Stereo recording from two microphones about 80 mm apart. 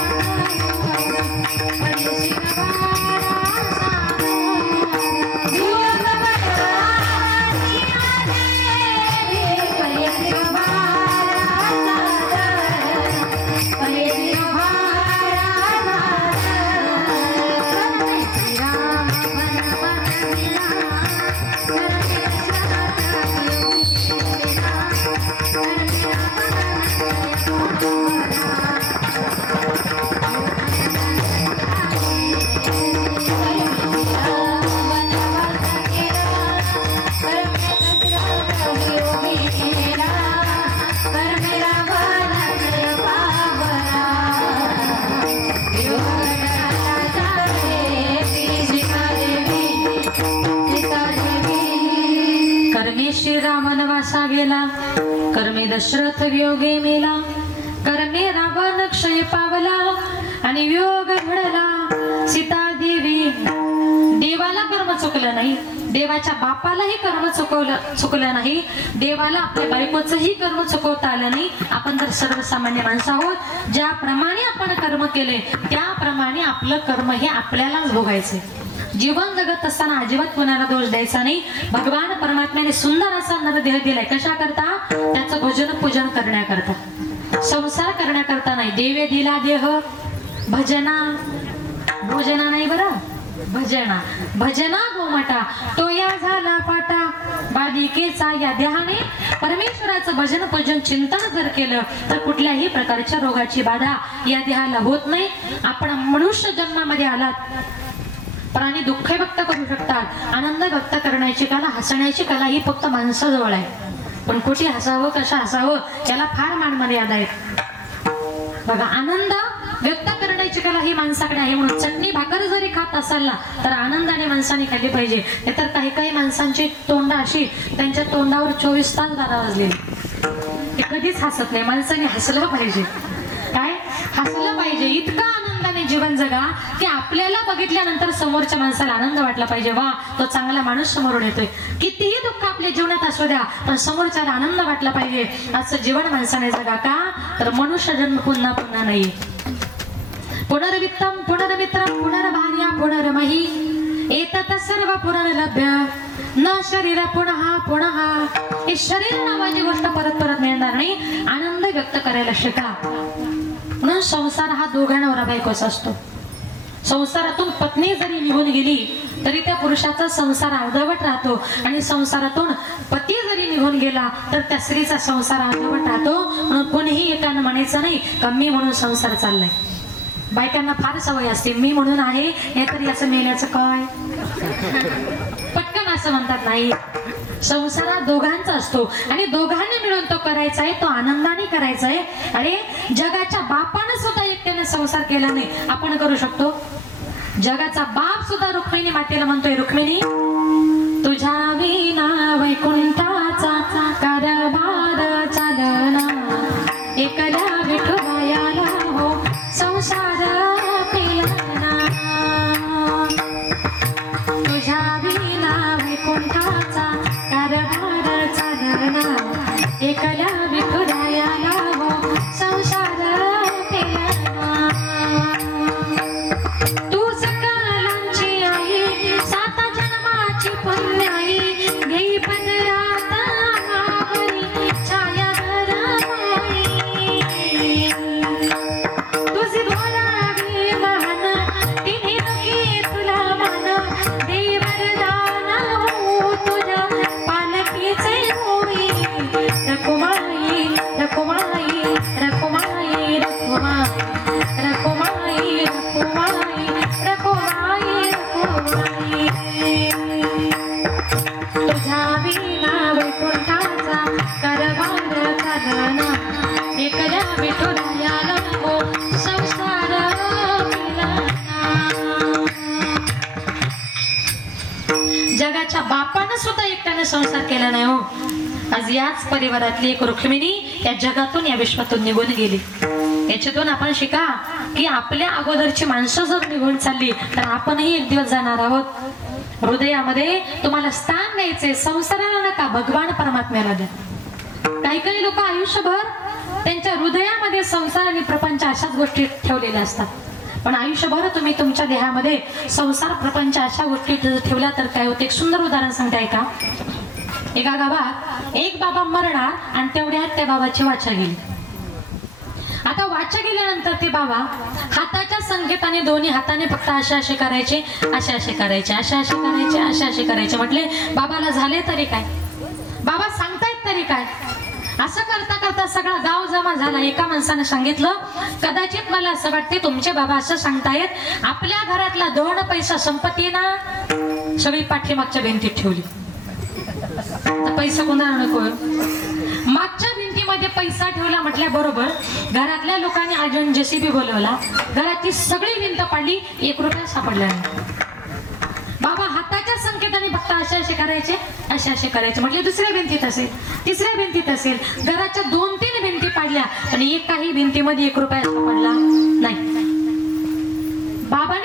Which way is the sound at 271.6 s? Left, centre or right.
Centre.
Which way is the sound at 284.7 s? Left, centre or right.
Centre.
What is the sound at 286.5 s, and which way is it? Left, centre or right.
A woman's voice, centre.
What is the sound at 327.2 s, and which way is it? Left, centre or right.
A woman's voice, centre.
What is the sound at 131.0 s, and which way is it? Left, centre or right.
A woman's voice, right.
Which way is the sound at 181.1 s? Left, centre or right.
Left.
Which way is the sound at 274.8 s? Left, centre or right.
Centre.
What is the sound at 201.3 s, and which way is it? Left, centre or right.
Female singing, right.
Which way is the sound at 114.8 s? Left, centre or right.
Right.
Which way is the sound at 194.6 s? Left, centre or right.
Right.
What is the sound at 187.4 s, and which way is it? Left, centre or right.
A woman's voice, right.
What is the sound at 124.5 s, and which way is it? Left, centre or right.
A woman's voice, left.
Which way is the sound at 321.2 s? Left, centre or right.
Centre.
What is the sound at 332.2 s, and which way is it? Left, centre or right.
A woman's voice, centre.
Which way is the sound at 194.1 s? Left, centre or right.
Left.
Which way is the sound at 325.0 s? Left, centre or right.
Left.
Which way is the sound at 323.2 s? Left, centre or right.
Left.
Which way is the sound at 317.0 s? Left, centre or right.
Centre.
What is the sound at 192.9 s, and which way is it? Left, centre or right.
A woman's voice, right.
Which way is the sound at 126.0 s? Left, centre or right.
Right.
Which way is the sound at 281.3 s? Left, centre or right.
Centre.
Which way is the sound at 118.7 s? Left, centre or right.
Right.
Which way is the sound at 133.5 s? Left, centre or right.
Left.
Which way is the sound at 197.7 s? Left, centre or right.
Right.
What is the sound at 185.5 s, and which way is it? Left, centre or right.
Music, right.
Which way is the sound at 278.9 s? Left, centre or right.
Centre.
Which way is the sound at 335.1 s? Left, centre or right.
Centre.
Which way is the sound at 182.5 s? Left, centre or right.
Right.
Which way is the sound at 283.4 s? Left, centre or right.
Centre.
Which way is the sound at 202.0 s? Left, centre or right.
Right.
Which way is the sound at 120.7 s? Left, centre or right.
Right.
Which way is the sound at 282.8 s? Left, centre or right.
Centre.